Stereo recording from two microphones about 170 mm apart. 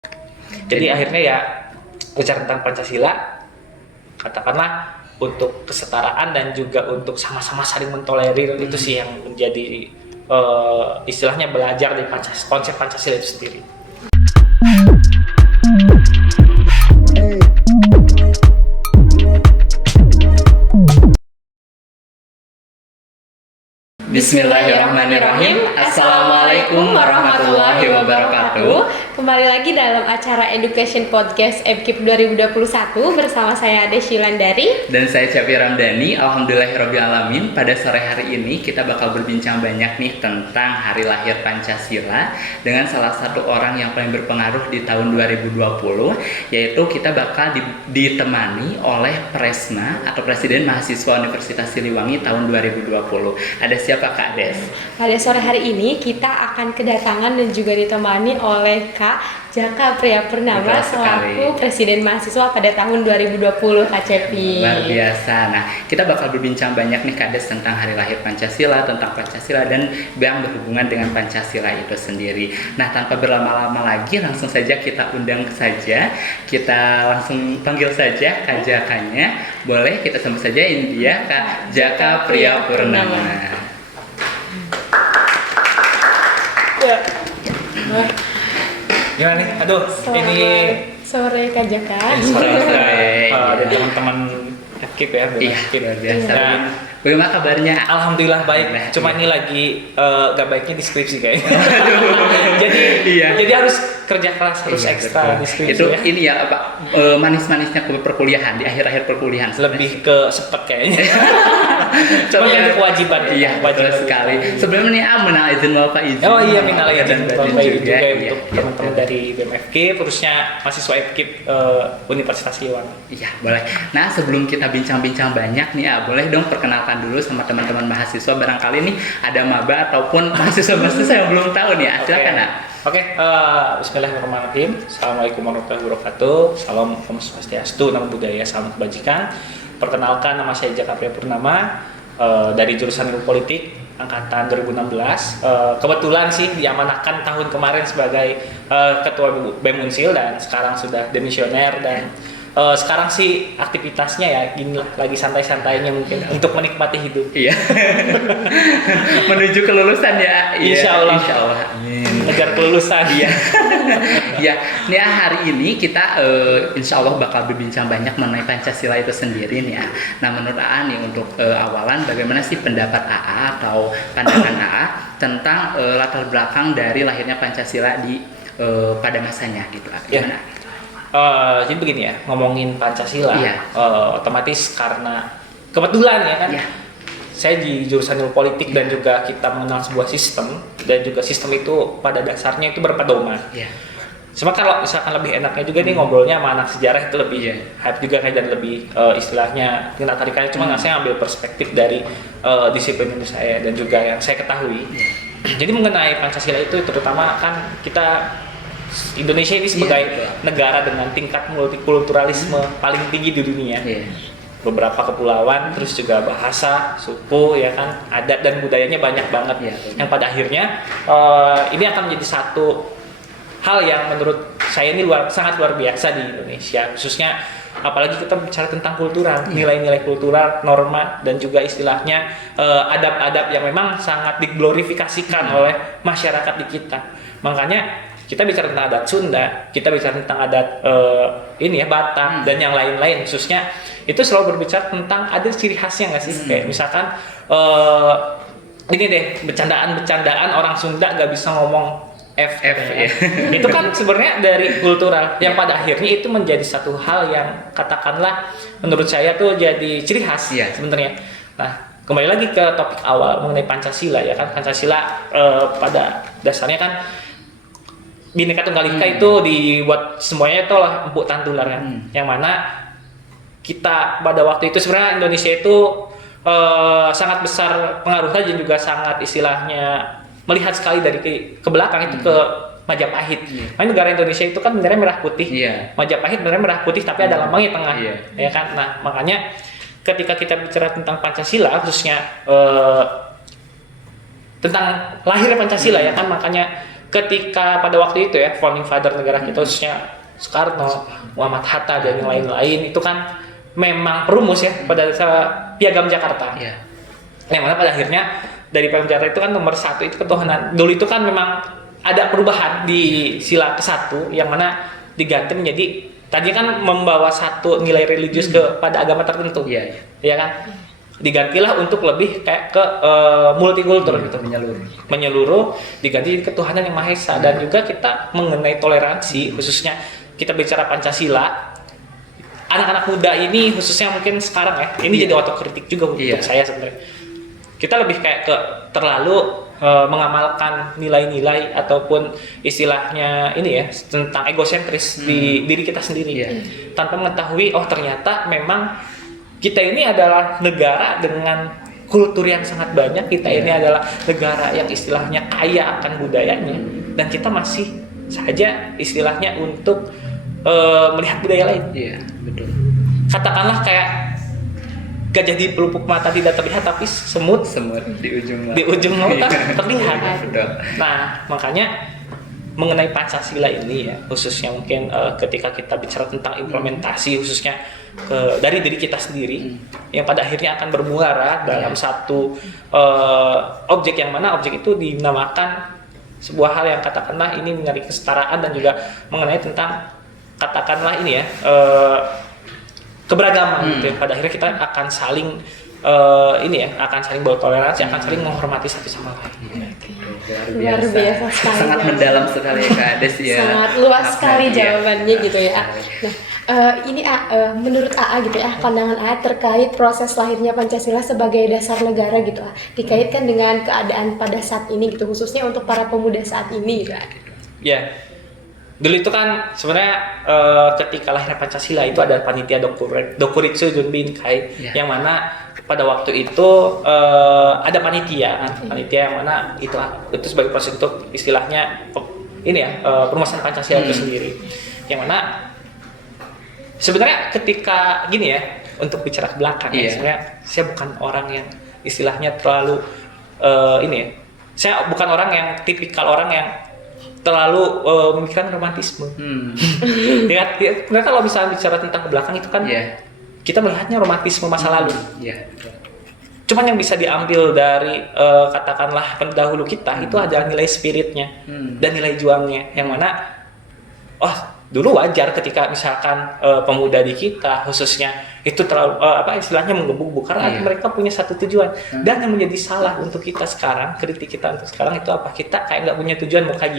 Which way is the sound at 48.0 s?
55° left (ahead or behind).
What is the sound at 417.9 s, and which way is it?
Speech, 35° right (ahead or behind).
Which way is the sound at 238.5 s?
35° right (ahead or behind).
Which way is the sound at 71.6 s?
60° left (ahead or behind).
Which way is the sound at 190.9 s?
30° right (ahead or behind).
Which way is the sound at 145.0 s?
35° right (ahead or behind).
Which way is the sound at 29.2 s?
35° left (ahead or behind).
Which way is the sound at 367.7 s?
55° left (ahead or behind).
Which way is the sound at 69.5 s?
60° left (ahead or behind).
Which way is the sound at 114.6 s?
55° left (ahead or behind).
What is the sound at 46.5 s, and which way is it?
A man's voice, 60° left (ahead or behind).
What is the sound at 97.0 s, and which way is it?
Speech, 55° left (ahead or behind).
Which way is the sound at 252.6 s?
60° left (ahead or behind).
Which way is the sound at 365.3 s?
35° right (ahead or behind).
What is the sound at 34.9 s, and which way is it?
A man's voice, 60° left (ahead or behind).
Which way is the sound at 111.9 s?
55° left (ahead or behind).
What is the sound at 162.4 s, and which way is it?
Speech, 35° right (ahead or behind).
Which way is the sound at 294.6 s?
30° right (ahead or behind).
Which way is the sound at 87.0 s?
50° left (ahead or behind).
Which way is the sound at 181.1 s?
35° right (ahead or behind).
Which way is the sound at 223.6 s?
35° right (ahead or behind).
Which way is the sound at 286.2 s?
35° right (ahead or behind).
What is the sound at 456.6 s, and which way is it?
Speech, 35° right (ahead or behind).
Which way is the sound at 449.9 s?
35° left (ahead or behind).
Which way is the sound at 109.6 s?
30° right (ahead or behind).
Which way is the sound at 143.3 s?
30° right (ahead or behind).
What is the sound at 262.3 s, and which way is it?
Speech, 30° right (ahead or behind).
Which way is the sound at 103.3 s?
30° right (ahead or behind).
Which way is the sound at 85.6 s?
5° right (ahead or behind).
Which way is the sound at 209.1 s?
35° right (ahead or behind).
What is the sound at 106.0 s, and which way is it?
Speech, 55° left (ahead or behind).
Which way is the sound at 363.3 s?
35° right (ahead or behind).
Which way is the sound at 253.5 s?
35° right (ahead or behind).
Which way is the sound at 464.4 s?
30° right (ahead or behind).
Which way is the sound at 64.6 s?
60° left (ahead or behind).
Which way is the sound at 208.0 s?
30° right (ahead or behind).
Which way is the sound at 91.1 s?
35° left (ahead or behind).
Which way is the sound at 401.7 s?
55° left (ahead or behind).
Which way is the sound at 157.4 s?
55° left (ahead or behind).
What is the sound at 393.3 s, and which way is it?
A man's voice, 30° right (ahead or behind).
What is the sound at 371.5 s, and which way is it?
Speech, 30° right (ahead or behind).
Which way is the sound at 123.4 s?
60° left (ahead or behind).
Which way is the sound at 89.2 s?
30° right (ahead or behind).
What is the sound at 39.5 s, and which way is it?
A man's voice, 60° left (ahead or behind).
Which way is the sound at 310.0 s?
35° right (ahead or behind).